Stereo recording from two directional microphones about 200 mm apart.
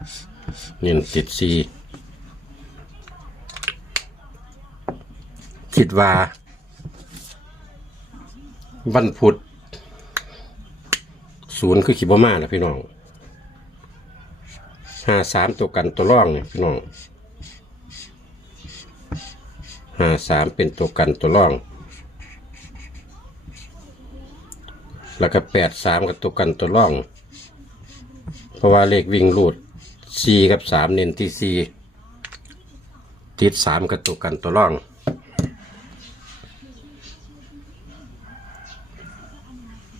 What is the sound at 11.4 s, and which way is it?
Speech, 10° left (ahead or behind).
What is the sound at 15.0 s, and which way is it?
Speech, 30° left (ahead or behind).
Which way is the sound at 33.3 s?
20° right (ahead or behind).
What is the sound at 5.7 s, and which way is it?
Speech, 15° right (ahead or behind).